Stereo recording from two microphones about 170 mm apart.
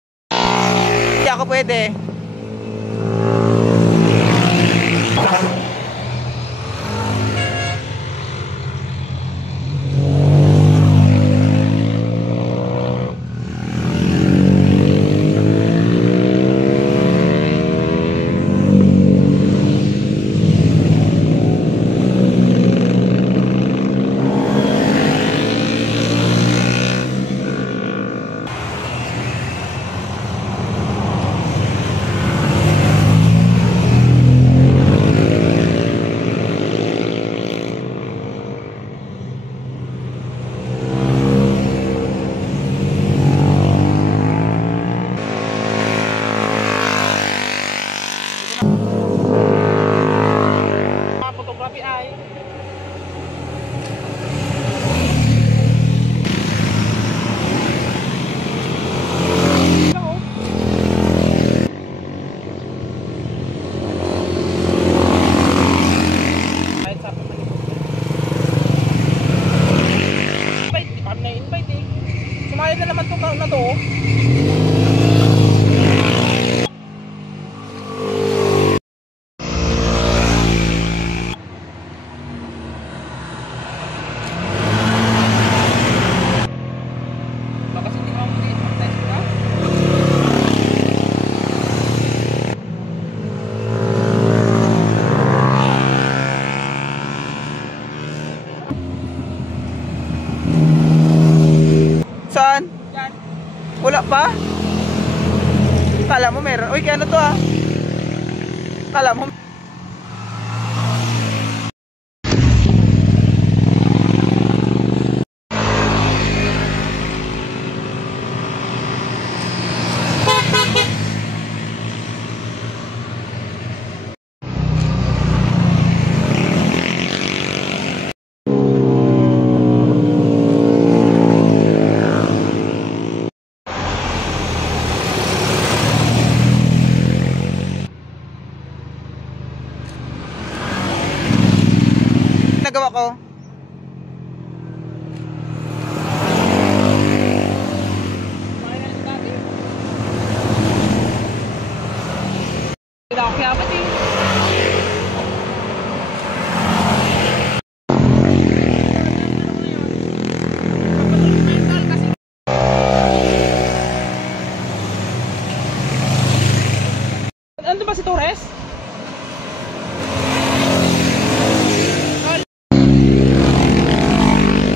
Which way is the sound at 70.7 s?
50° right (ahead or behind).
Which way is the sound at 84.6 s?
20° right (ahead or behind).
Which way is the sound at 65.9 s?
55° left (ahead or behind).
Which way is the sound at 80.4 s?
50° left (ahead or behind).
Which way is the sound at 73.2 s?
20° right (ahead or behind).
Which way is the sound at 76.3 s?
65° left (ahead or behind).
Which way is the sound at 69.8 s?
50° left (ahead or behind).